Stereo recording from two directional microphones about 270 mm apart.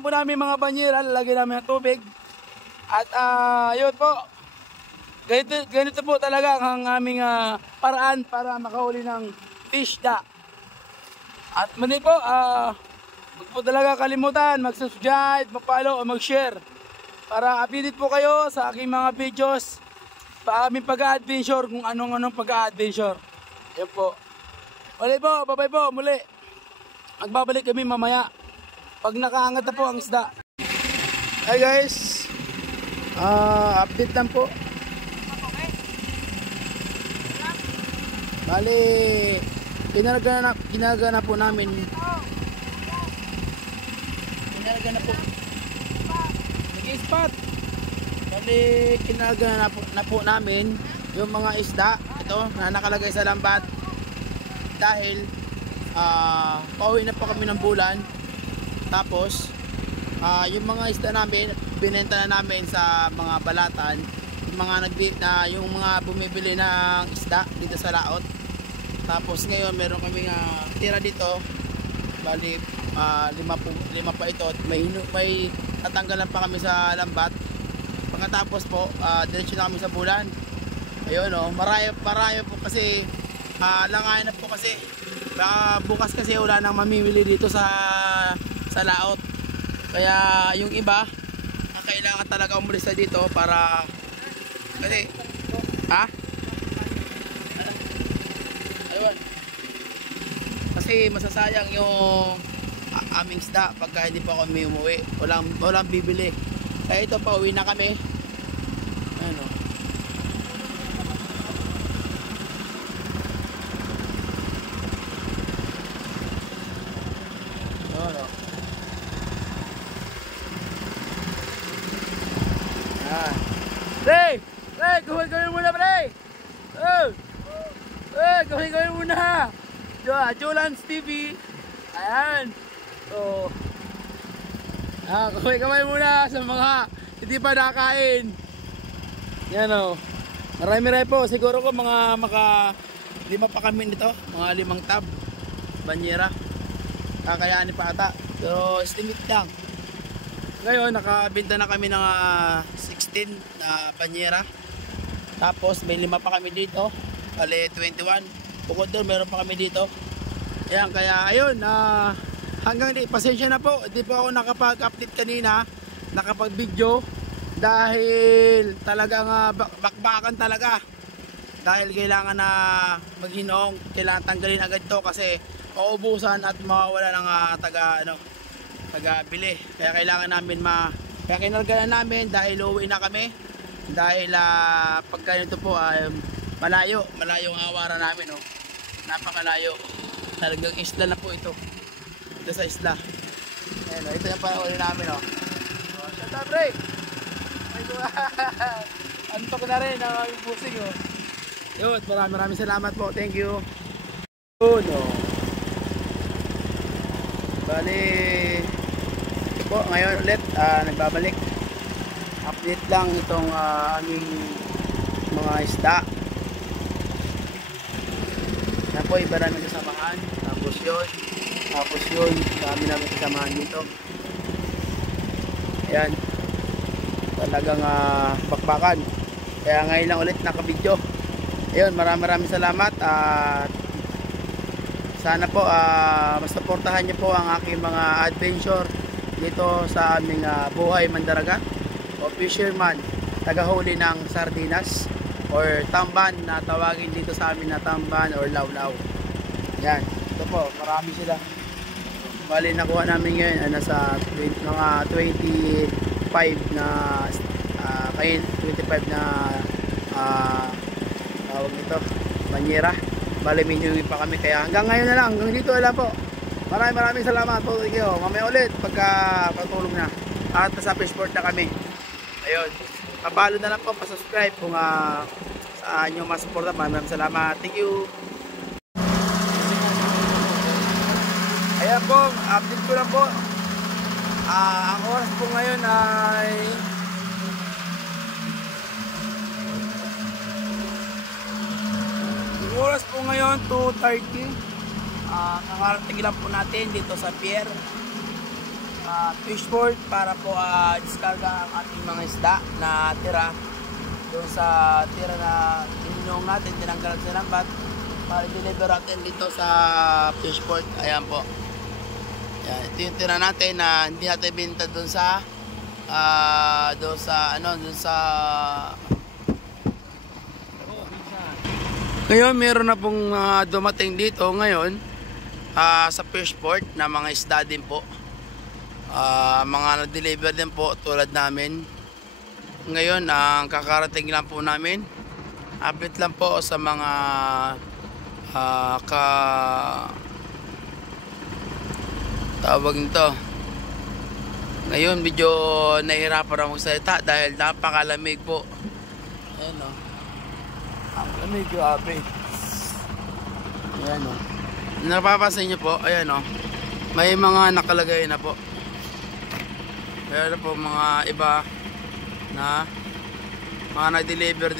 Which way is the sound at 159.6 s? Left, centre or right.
Right.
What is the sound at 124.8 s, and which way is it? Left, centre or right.
Vehicle, centre.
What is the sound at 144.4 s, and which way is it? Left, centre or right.
Speech, right.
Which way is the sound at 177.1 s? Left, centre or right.
Right.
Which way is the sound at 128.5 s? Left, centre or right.
Centre.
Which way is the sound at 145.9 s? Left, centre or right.
Centre.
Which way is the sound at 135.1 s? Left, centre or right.
Centre.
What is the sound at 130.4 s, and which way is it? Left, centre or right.
Speech, centre.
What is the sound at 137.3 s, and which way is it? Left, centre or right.
Speech, centre.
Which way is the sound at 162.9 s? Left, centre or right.
Right.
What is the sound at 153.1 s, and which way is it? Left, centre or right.
Speech, right.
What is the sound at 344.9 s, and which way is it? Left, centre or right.
Speech, centre.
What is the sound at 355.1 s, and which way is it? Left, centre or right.
Speech, centre.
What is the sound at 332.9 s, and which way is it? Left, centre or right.
Speech, centre.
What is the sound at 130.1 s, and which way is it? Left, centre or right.
Vehicle, centre.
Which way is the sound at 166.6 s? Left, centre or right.
Centre.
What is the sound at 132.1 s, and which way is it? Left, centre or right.
Speech, centre.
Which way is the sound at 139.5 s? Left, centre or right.
Centre.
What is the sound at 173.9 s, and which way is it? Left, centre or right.
Speech, centre.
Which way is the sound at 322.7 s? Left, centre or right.
Centre.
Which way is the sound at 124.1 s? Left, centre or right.
Centre.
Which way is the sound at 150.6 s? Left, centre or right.
Centre.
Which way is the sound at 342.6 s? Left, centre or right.
Centre.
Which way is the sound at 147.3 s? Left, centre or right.
Centre.